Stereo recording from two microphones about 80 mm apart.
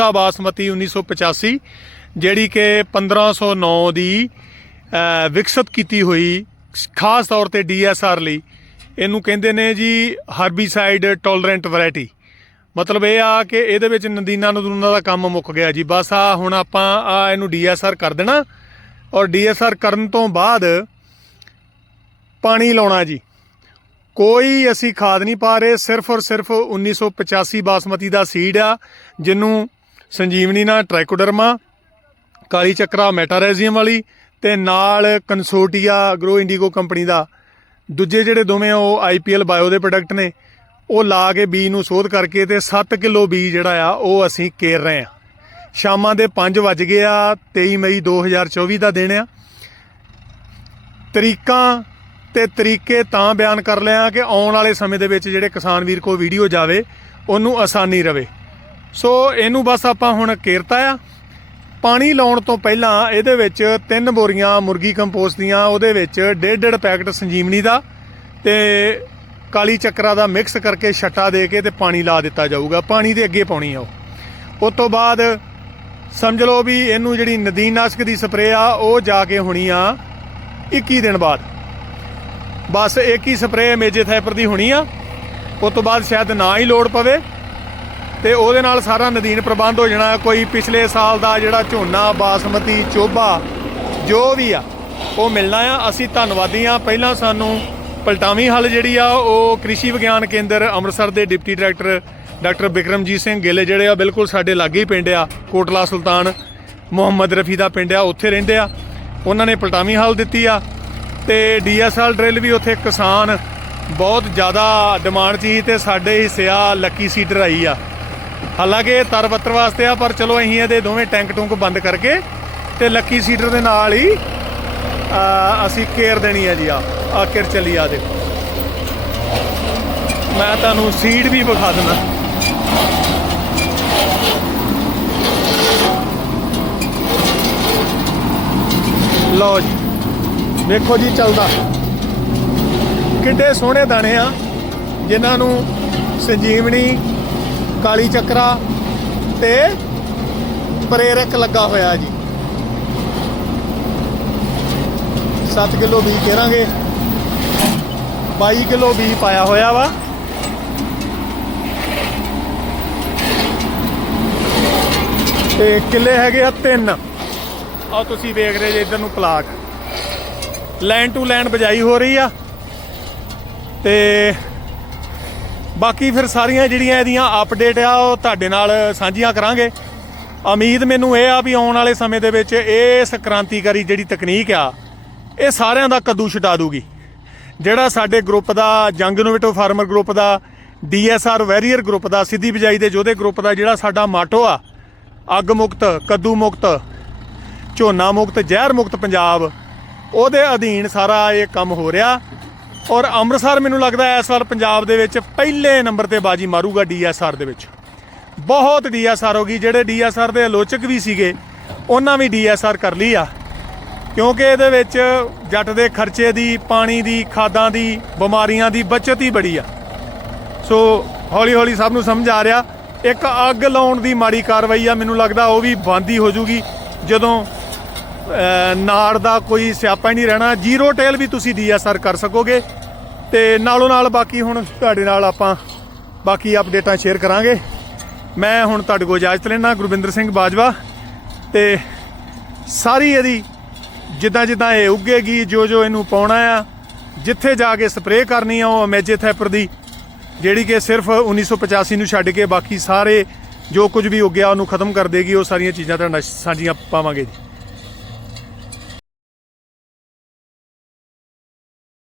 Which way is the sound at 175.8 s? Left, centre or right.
Centre.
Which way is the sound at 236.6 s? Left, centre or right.
Centre.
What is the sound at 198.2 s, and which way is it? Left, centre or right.
Speech, centre.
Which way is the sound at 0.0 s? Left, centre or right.
Centre.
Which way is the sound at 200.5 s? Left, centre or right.
Centre.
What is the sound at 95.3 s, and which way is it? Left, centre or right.
Speech, right.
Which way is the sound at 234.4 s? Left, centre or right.
Right.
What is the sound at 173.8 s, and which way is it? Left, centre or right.
Speech, centre.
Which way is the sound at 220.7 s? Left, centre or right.
Centre.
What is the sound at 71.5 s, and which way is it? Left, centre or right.
A man's voice, right.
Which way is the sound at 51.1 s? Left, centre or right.
Right.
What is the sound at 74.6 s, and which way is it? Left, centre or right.
A man's voice, right.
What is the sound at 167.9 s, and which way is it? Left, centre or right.
A man's voice, centre.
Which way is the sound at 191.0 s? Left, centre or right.
Centre.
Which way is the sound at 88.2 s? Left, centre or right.
Right.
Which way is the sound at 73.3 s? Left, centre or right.
Right.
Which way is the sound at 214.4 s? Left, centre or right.
Centre.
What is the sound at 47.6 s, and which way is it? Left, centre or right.
Speech, right.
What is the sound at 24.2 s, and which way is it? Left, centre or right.
Speech, right.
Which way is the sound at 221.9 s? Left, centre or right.
Centre.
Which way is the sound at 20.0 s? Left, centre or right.
Right.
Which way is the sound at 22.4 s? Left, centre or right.
Right.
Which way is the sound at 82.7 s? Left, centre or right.
Right.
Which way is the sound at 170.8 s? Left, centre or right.
Centre.